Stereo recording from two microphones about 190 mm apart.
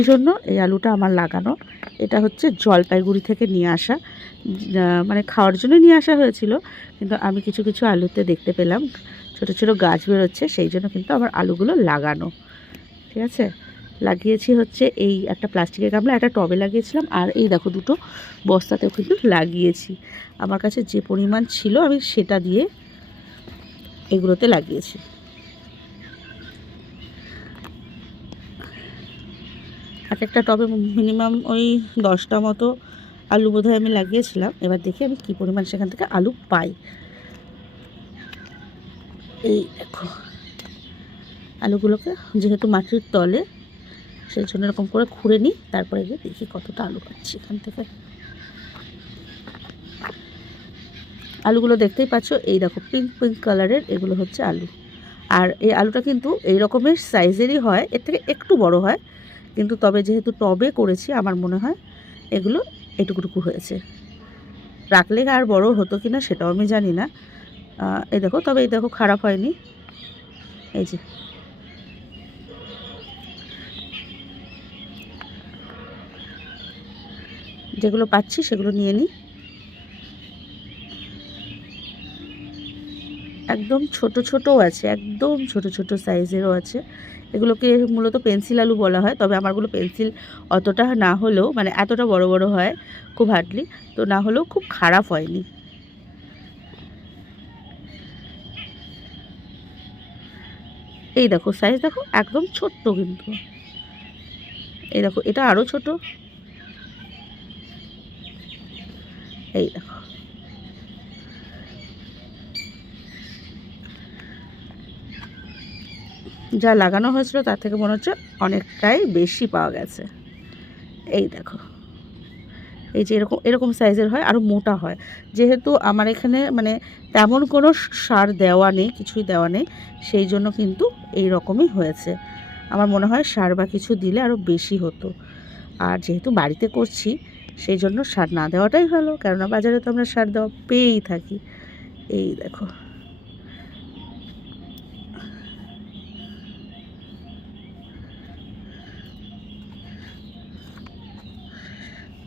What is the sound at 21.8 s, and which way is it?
Speech, 25° left (ahead or behind).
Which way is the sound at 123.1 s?
10° left (ahead or behind).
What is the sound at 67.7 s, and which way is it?
Speech, 10° left (ahead or behind).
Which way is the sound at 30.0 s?
20° left (ahead or behind).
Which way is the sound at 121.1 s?
10° left (ahead or behind).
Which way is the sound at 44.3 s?
25° left (ahead or behind).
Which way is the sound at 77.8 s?
15° left (ahead or behind).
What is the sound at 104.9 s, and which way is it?
Speech, 15° left (ahead or behind).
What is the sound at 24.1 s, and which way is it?
Speech, 25° left (ahead or behind).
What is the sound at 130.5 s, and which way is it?
Speech, 20° left (ahead or behind).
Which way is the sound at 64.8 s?
15° left (ahead or behind).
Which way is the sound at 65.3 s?
15° left (ahead or behind).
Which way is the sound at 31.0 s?
35° left (ahead or behind).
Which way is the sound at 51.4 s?
20° left (ahead or behind).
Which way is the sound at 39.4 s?
20° left (ahead or behind).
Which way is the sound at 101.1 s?
15° left (ahead or behind).